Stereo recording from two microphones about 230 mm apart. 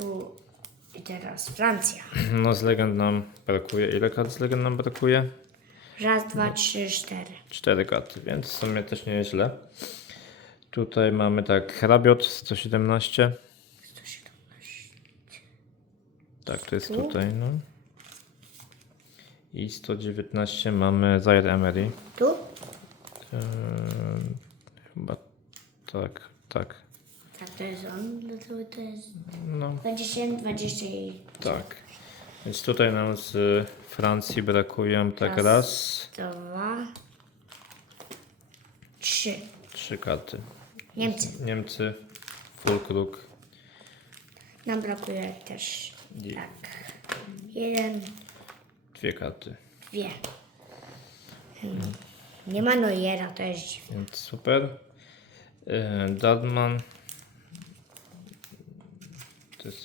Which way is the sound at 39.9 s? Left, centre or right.
Left.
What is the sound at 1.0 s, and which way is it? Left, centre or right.
Speech, right.